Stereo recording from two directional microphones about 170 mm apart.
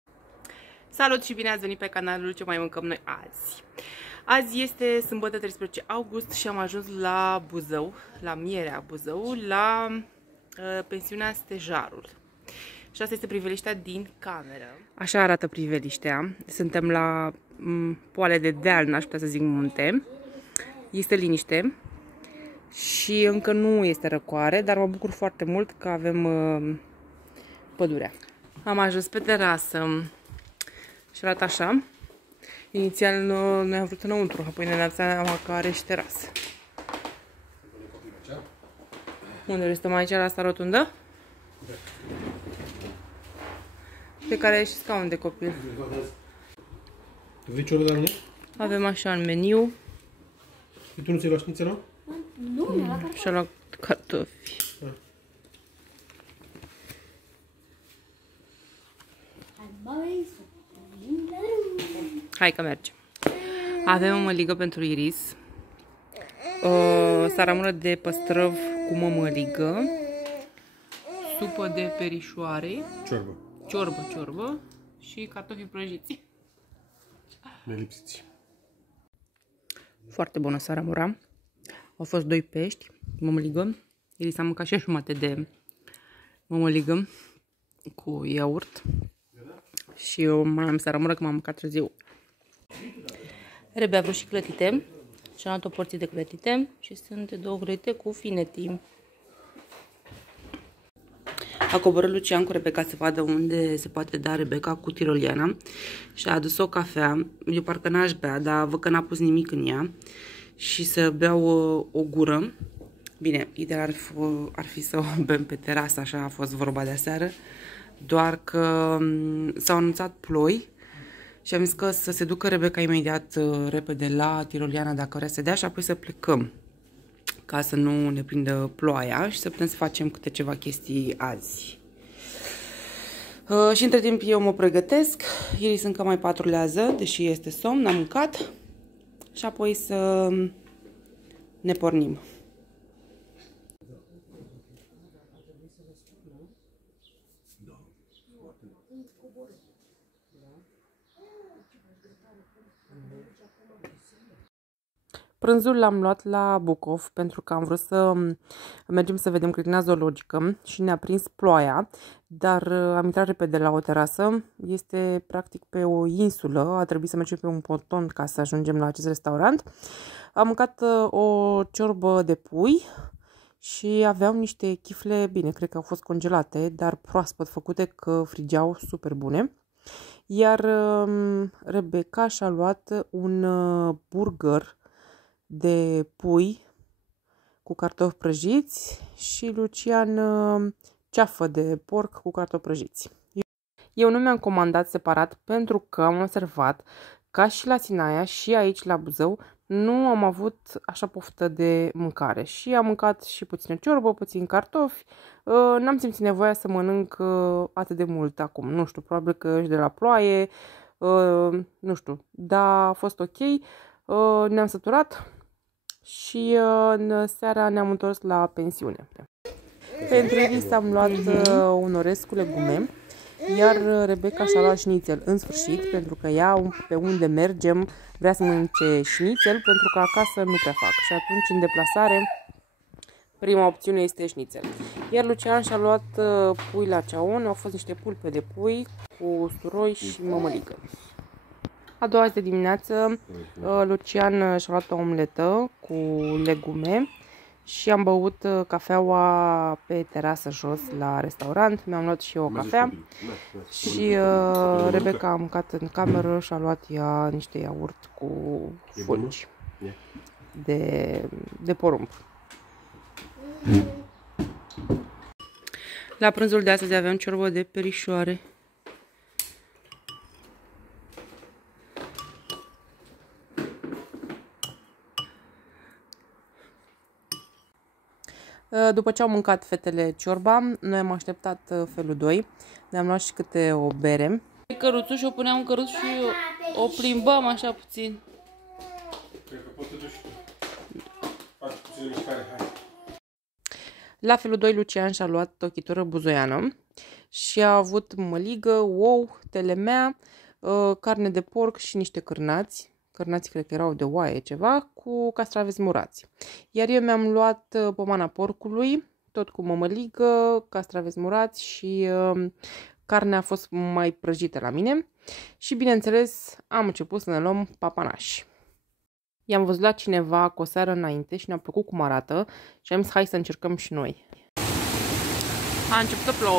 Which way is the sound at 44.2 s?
15° left (ahead or behind).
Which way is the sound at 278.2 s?
30° right (ahead or behind).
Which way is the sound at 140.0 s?
10° left (ahead or behind).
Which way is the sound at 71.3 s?
Centre (ahead or behind).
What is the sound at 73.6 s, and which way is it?
Music, centre (ahead or behind).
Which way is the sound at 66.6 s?
10° left (ahead or behind).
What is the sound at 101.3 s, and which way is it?
Speech, 10° left (ahead or behind).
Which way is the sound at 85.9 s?
10° left (ahead or behind).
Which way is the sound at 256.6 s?
15° right (ahead or behind).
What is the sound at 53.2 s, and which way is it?
Speech, 10° left (ahead or behind).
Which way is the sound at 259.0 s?
15° right (ahead or behind).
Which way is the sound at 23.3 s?
20° left (ahead or behind).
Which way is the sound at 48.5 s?
10° left (ahead or behind).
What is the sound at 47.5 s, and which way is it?
Speech, 70° left (ahead or behind).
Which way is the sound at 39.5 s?
30° left (ahead or behind).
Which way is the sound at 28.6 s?
15° left (ahead or behind).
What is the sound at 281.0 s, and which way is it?
Speech, 30° right (ahead or behind).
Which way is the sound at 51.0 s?
65° left (ahead or behind).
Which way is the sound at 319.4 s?
20° right (ahead or behind).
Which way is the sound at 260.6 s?
20° right (ahead or behind).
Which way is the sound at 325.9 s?
5° left (ahead or behind).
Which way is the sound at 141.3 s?
10° left (ahead or behind).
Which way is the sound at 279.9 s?
30° right (ahead or behind).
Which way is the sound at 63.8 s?
5° left (ahead or behind).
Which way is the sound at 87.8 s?
15° left (ahead or behind).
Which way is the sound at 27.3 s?
25° left (ahead or behind).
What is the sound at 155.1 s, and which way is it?
Speech, 25° right (ahead or behind).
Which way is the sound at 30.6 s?
15° left (ahead or behind).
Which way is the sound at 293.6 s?
20° right (ahead or behind).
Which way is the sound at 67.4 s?
10° left (ahead or behind).